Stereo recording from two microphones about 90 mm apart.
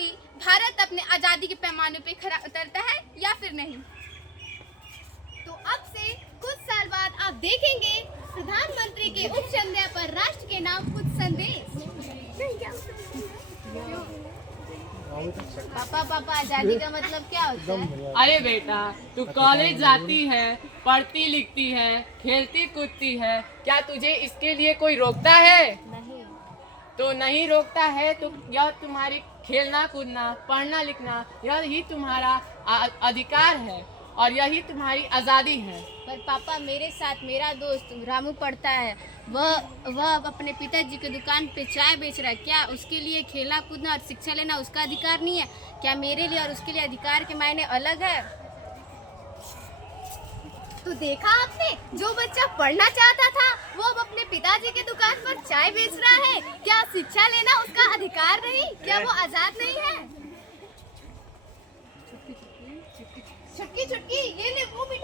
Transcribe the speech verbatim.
भारत अपने आज़ादी के पैमाने पे खरा उतरता है या फिर नहीं। तो अब से कुछ साल बाद आप देखेंगे प्रधानमंत्री के उपचंद्या पर राष्ट्र के नाम कुछ संदेश। पापा पापा आज़ादी का मतलब क्या होता है? अरे बेटा, तू कॉलेज जाती है, पढ़ती लिखती है, खेलती कूदती है, क्या तुझे इसके लिए कोई रोकता है? नहीं। तो नहीं रोकता है तो यह तुम्हारी खेलना कूदना पढ़ना लिखना यही तुम्हारा अधिकार है और यही तुम्हारी आज़ादी है। पर पापा, मेरे साथ मेरा दोस्त रामू पढ़ता है, वह वह अपने पिताजी की दुकान पे चाय बेच रहा है, क्या उसके लिए खेलना कूदना और शिक्षा लेना उसका अधिकार नहीं है? क्या मेरे लिए और उसके लिए अधिकार के मायने अलग है? तो देखा आपने, जो बच्चा पढ़ना चाहता था वो अब अपने पिताजी की दुकान पर चाय बेच रहा है। क्या शिक्षा लेना उसका अधिकार नहीं? क्या वो आजाद नहीं है? छुटकी छुटकी ये ले वो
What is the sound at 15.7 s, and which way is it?
Speech, 35° left (ahead or behind).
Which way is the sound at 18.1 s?
50° left (ahead or behind).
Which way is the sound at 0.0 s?
50° left (ahead or behind).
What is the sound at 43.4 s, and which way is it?
A woman's voice, 50° left (ahead or behind).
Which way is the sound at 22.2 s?
55° left (ahead or behind).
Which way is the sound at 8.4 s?
85° left.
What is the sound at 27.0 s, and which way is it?
A child's voice, 50° left (ahead or behind).